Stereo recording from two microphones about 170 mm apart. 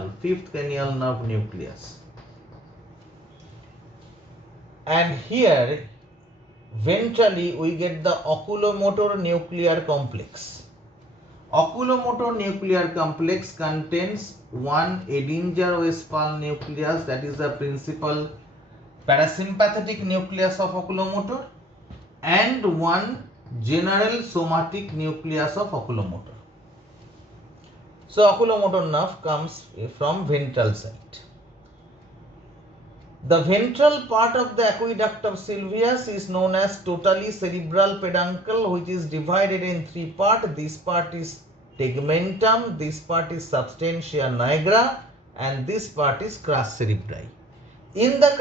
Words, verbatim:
fifth cranial nerve nucleus. And here ventrally we get the oculomotor nuclear complex. Oculomotor nuclear complex contains one Edinger-Westphal nucleus, that is the principal parasympathetic nucleus of oculomotor, and one general somatic nucleus of oculomotor. So oculomotor nerve comes from ventral side. The ventral part of the aqueduct of Sylvius is known as totally cerebral peduncle, which is divided in three parts. This part is tegmentum, this part is substantia nigra, and this part is crus cerebri. In the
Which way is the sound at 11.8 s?
15° right (ahead or behind).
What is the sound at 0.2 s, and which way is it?
Speech, 5° right (ahead or behind).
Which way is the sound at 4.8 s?
35° right (ahead or behind).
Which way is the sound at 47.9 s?
35° right (ahead or behind).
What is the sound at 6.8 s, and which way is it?
Speech, 35° right (ahead or behind).